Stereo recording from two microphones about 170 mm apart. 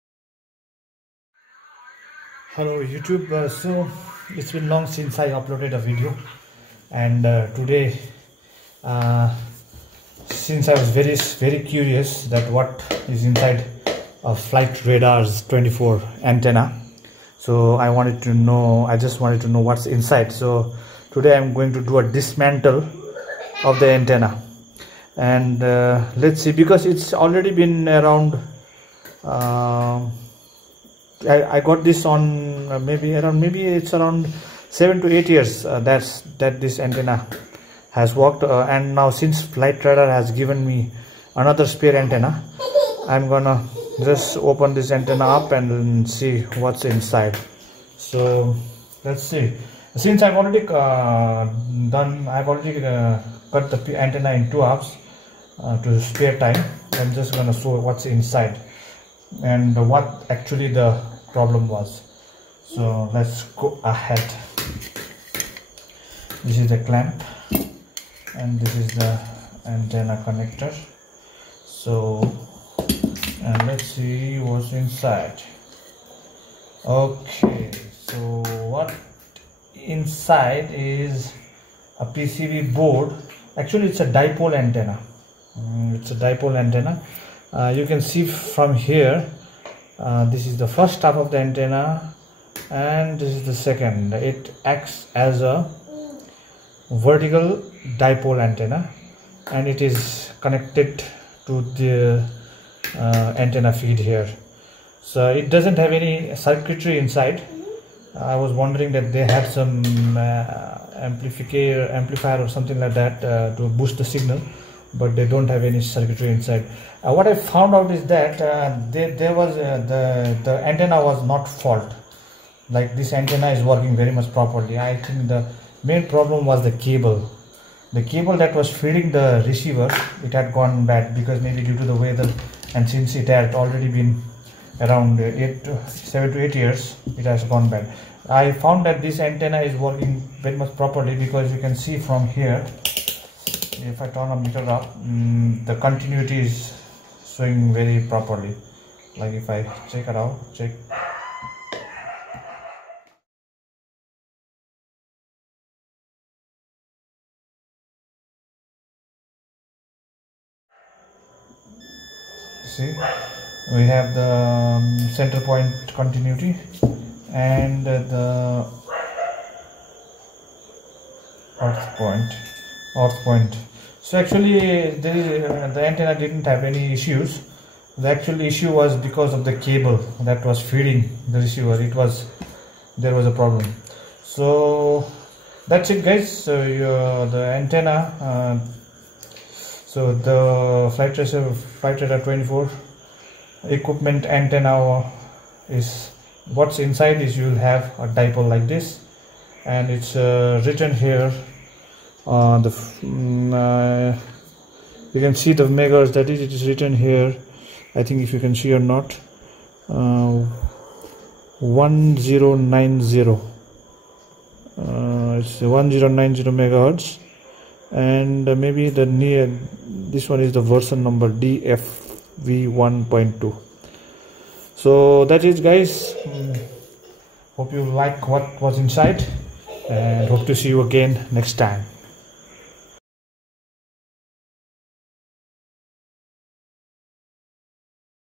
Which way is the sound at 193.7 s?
25° right (ahead or behind).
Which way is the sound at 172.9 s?
30° right (ahead or behind).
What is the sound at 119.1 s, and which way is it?
Speech, 25° right (ahead or behind).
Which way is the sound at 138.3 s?
25° right (ahead or behind).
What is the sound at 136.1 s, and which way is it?
Speech, 25° right (ahead or behind).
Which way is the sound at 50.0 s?
30° right (ahead or behind).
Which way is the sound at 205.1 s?
35° right (ahead or behind).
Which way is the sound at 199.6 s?
30° right (ahead or behind).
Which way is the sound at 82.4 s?
30° right (ahead or behind).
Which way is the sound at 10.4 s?
45° right (ahead or behind).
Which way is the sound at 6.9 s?
40° right (ahead or behind).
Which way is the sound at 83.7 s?
35° right (ahead or behind).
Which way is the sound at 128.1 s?
25° right (ahead or behind).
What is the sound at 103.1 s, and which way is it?
Speech, 30° right (ahead or behind).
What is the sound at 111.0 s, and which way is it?
Speech, 30° right (ahead or behind).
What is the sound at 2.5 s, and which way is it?
Speech, 55° right (ahead or behind).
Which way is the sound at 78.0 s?
25° right (ahead or behind).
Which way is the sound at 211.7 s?
35° right (ahead or behind).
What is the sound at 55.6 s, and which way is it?
Speech, 30° right (ahead or behind).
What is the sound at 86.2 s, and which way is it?
Speech, 35° right (ahead or behind).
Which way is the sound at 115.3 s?
30° right (ahead or behind).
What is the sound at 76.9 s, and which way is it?
Speech, 30° right (ahead or behind).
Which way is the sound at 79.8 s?
30° right (ahead or behind).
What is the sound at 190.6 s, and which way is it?
Speech, 30° right (ahead or behind).